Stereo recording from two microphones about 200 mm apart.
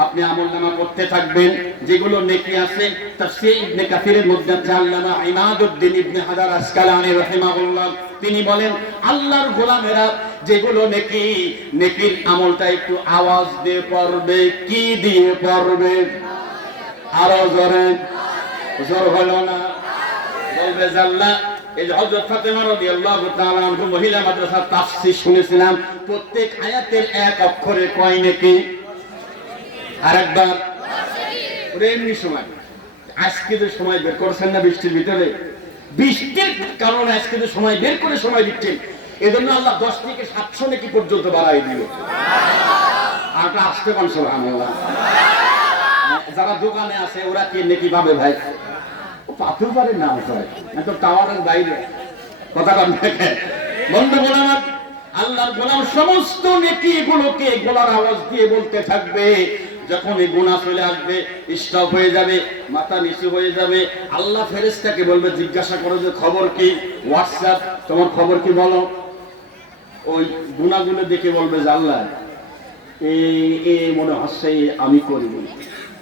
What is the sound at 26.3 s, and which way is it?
Speech, 60° left (ahead or behind).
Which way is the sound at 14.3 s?
60° left (ahead or behind).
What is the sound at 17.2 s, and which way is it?
A man's voice, 60° left (ahead or behind).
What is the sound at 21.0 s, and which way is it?
Speech, 60° left (ahead or behind).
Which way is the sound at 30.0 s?
60° left (ahead or behind).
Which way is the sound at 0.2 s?
60° left (ahead or behind).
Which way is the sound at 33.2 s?
60° left (ahead or behind).